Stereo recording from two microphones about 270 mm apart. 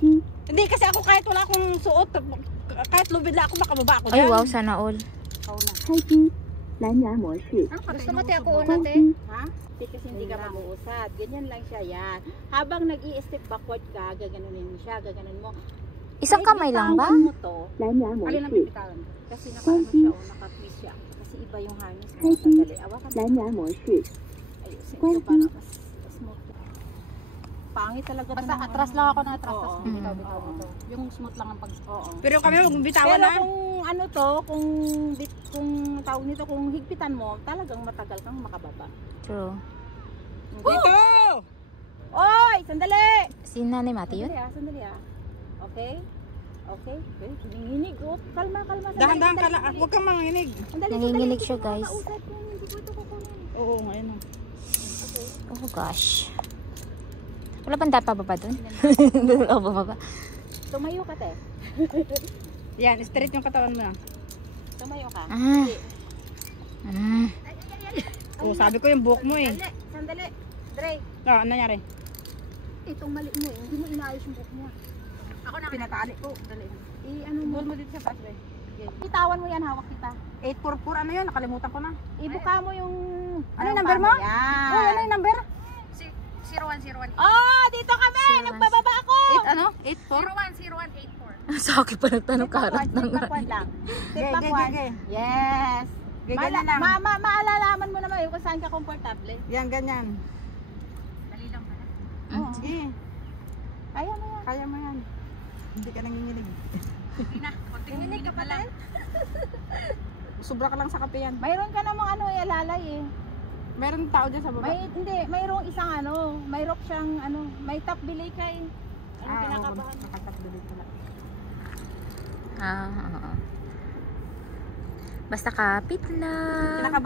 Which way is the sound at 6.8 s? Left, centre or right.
Centre.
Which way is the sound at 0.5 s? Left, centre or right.
Left.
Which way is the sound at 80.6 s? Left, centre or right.
Centre.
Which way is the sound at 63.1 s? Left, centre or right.
Left.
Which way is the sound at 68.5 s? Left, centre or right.
Left.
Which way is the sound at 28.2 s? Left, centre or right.
Centre.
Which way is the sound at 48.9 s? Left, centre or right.
Left.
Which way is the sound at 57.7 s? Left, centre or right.
Centre.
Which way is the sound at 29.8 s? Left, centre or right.
Centre.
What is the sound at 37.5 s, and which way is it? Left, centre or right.
Speech, centre.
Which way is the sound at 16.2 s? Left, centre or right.
Centre.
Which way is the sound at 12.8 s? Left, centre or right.
Centre.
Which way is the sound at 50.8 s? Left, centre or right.
Centre.